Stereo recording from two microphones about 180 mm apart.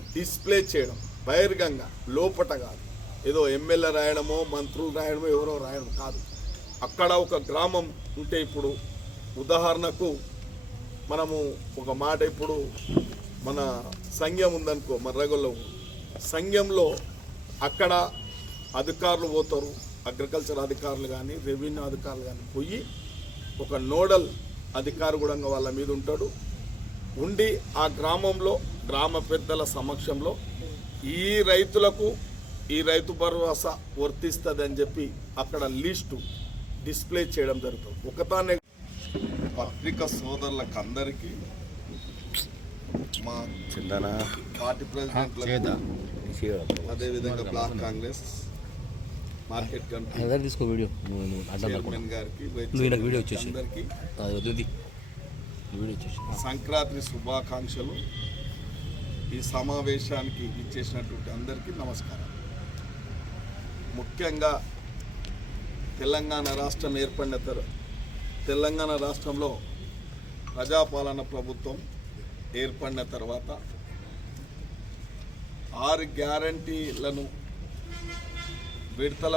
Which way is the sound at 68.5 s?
5° left (ahead or behind).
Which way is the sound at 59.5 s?
Centre (ahead or behind).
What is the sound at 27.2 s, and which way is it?
A man's voice, 5° left (ahead or behind).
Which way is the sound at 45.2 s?
75° right (ahead or behind).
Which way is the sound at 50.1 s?
45° left (ahead or behind).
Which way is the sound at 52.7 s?
40° left (ahead or behind).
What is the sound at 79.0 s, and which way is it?
Speech, centre (ahead or behind).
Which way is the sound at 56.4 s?
Centre (ahead or behind).